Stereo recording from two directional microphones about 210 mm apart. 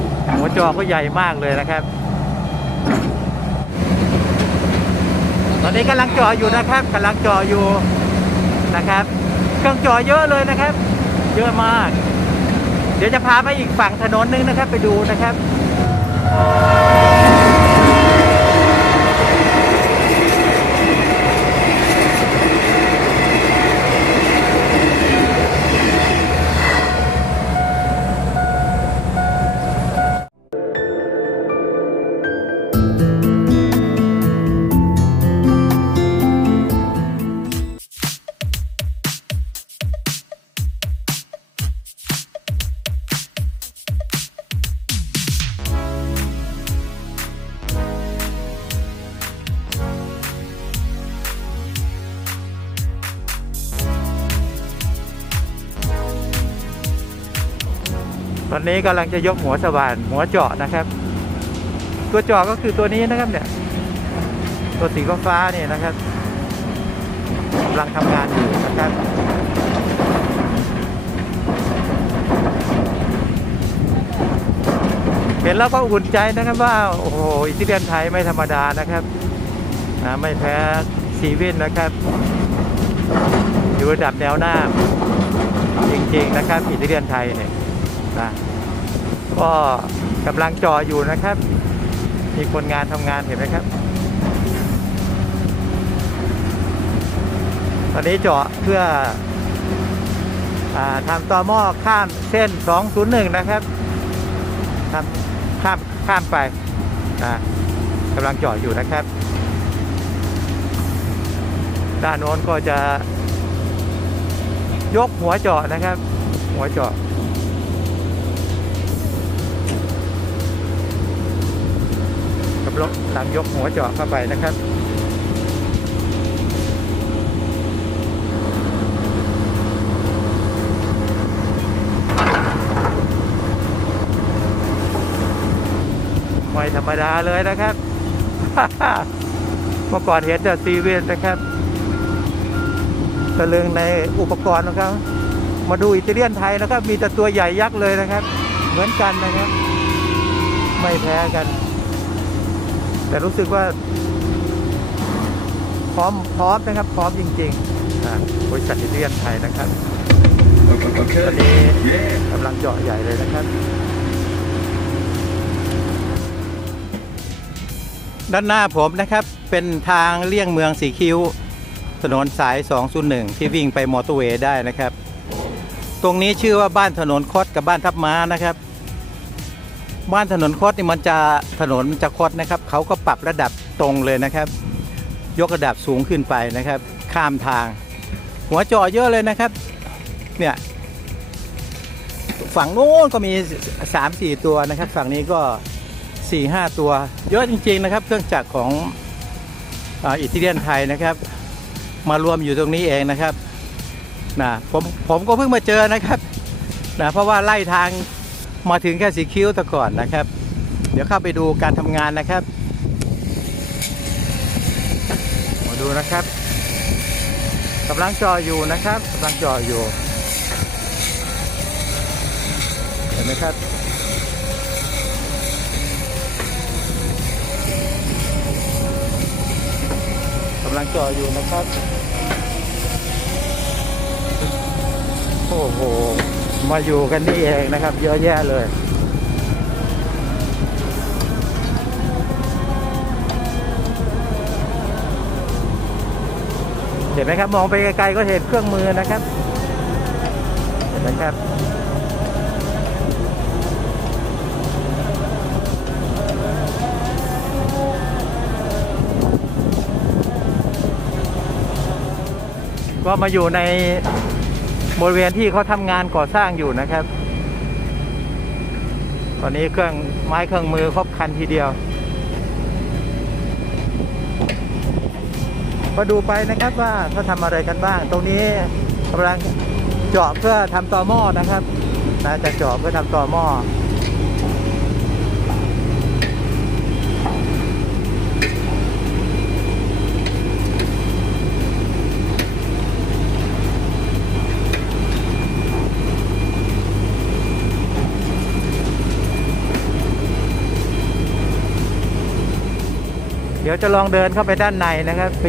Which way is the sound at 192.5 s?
15° left (ahead or behind).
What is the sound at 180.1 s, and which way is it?
Speech, centre (ahead or behind).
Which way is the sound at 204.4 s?
Centre (ahead or behind).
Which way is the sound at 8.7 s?
5° right (ahead or behind).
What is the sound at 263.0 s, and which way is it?
Speech, 5° right (ahead or behind).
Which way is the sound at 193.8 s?
5° right (ahead or behind).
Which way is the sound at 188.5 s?
Centre (ahead or behind).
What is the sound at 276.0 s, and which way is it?
Speech, 15° right (ahead or behind).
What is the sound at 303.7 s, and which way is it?
Speech, 10° right (ahead or behind).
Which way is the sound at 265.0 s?
5° right (ahead or behind).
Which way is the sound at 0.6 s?
Centre (ahead or behind).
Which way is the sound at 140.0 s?
5° right (ahead or behind).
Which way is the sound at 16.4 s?
Centre (ahead or behind).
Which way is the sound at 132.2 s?
Centre (ahead or behind).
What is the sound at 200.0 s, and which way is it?
Speech, centre (ahead or behind).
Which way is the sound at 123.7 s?
Centre (ahead or behind).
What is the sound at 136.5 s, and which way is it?
Speech, 5° right (ahead or behind).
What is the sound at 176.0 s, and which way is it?
Speech, centre (ahead or behind).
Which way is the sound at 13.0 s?
5° right (ahead or behind).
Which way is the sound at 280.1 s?
15° right (ahead or behind).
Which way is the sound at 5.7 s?
Centre (ahead or behind).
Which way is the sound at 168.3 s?
Centre (ahead or behind).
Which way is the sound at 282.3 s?
15° right (ahead or behind).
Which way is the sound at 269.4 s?
5° right (ahead or behind).